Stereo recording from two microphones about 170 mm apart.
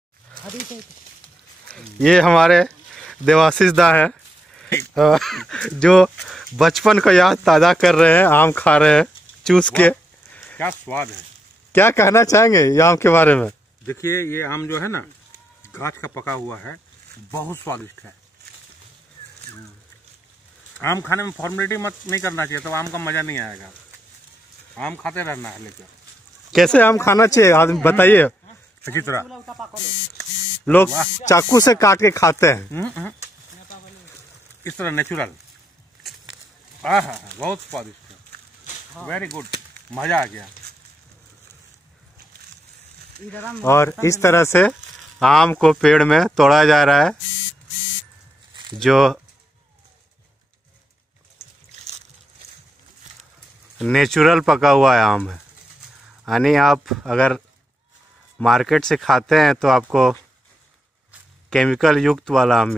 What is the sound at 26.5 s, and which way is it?
Speech, 5° left (ahead or behind).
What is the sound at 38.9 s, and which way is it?
Speech, 5° left (ahead or behind).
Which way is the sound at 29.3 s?
5° right (ahead or behind).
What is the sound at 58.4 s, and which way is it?
Speech, centre (ahead or behind).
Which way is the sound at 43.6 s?
15° left (ahead or behind).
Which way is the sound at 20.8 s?
15° left (ahead or behind).